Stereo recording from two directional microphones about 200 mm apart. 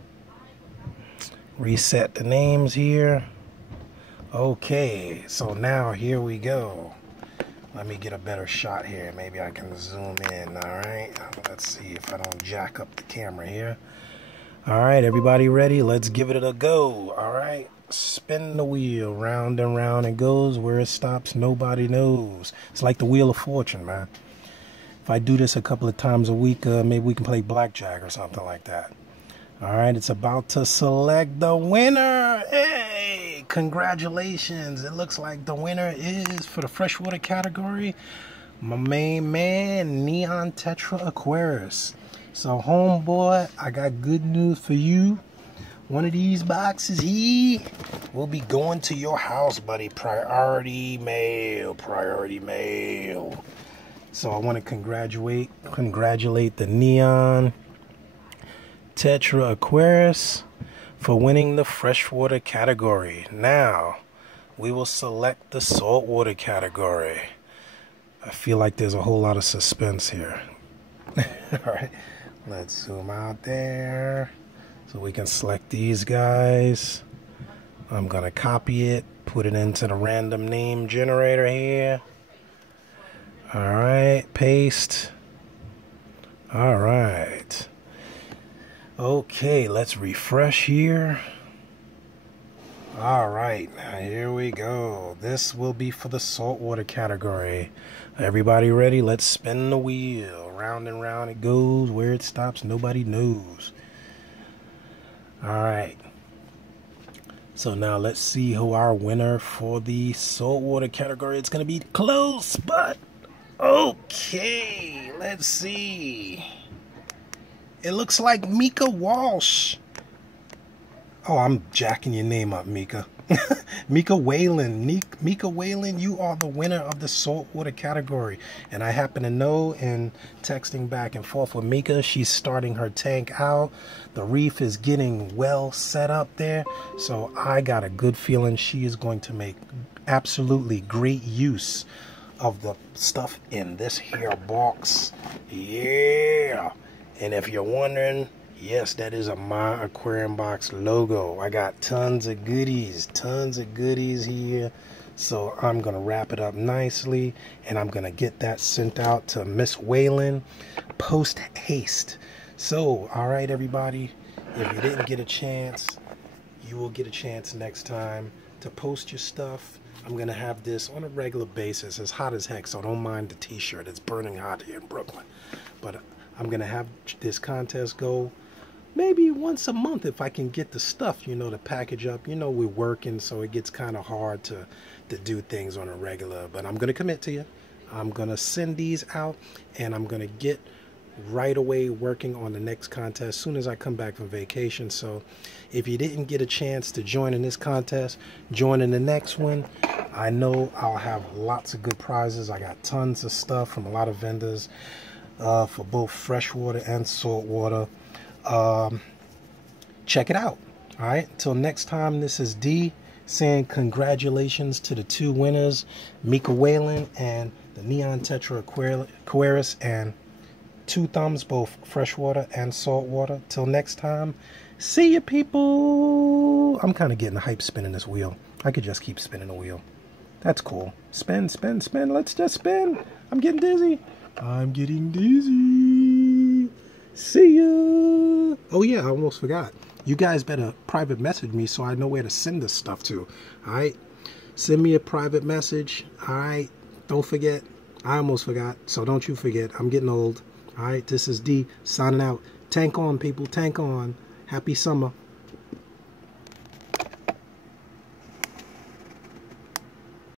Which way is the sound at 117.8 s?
Centre (ahead or behind).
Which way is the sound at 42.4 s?
25° right (ahead or behind).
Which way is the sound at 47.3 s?
Centre (ahead or behind).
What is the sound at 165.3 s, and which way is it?
Speech, 25° right (ahead or behind).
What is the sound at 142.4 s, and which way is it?
Speech, 10° left (ahead or behind).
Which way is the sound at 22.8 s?
35° right (ahead or behind).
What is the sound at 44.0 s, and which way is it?
Speech, 25° right (ahead or behind).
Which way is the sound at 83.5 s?
45° right (ahead or behind).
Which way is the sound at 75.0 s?
25° right (ahead or behind).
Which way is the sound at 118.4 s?
Centre (ahead or behind).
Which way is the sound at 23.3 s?
15° right (ahead or behind).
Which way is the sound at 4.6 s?
5° right (ahead or behind).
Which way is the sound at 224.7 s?
Centre (ahead or behind).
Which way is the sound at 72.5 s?
10° right (ahead or behind).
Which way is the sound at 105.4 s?
10° right (ahead or behind).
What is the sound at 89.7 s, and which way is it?
Speech, 40° right (ahead or behind).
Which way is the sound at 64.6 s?
35° right (ahead or behind).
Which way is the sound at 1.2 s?
40° right (ahead or behind).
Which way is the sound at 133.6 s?
20° right (ahead or behind).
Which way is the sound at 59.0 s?
35° right (ahead or behind).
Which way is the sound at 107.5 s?
30° right (ahead or behind).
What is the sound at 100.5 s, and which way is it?
Speech, 5° right (ahead or behind).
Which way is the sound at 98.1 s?
40° right (ahead or behind).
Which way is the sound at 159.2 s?
10° left (ahead or behind).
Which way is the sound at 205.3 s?
20° right (ahead or behind).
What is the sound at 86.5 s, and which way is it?
Speech, 40° right (ahead or behind).